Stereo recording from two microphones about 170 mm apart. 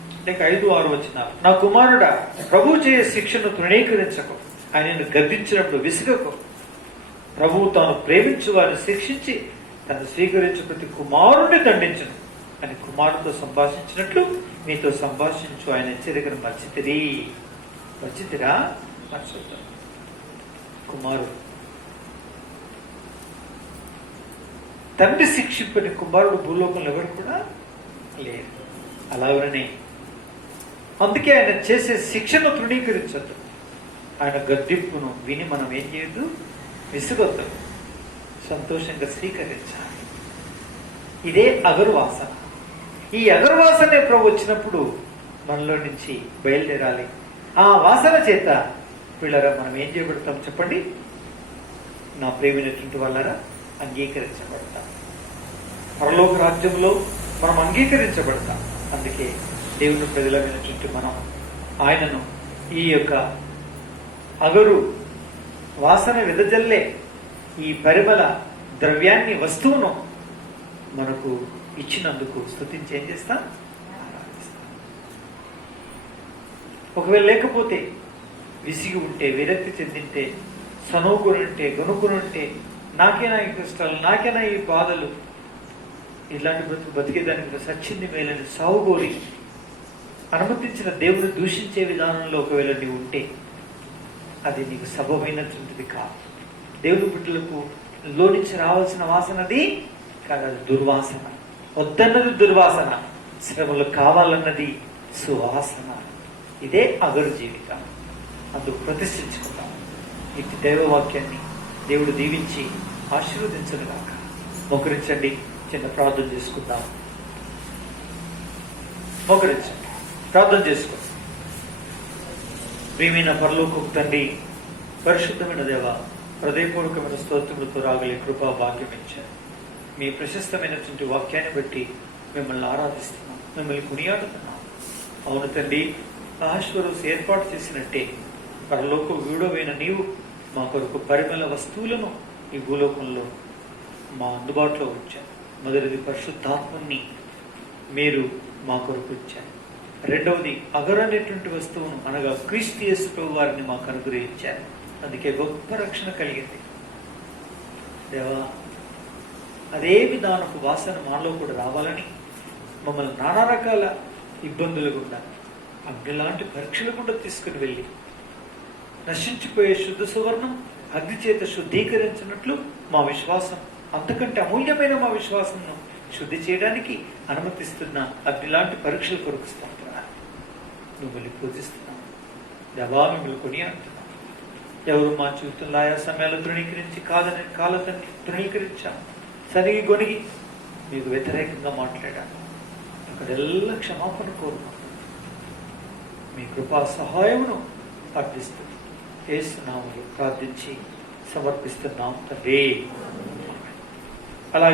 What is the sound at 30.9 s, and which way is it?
Speech, 50° right (ahead or behind).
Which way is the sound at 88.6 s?
55° right (ahead or behind).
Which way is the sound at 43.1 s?
50° right (ahead or behind).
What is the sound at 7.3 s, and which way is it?
Speech, 50° right (ahead or behind).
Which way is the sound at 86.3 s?
50° right (ahead or behind).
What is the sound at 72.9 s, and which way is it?
Speech, 50° right (ahead or behind).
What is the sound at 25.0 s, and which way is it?
Speech, 50° right (ahead or behind).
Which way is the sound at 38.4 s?
50° right (ahead or behind).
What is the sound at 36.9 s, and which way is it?
Speech, 55° right (ahead or behind).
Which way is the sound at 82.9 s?
50° right (ahead or behind).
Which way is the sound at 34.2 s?
50° right (ahead or behind).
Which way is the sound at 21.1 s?
50° right (ahead or behind).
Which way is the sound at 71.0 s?
50° right (ahead or behind).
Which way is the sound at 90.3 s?
50° right (ahead or behind).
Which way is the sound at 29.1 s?
50° right (ahead or behind).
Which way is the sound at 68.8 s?
50° right (ahead or behind).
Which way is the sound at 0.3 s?
50° right (ahead or behind).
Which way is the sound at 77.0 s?
50° right (ahead or behind).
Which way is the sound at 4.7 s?
50° right (ahead or behind).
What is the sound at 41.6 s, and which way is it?
Speech, 50° right (ahead or behind).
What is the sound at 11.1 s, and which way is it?
Speech, 50° right (ahead or behind).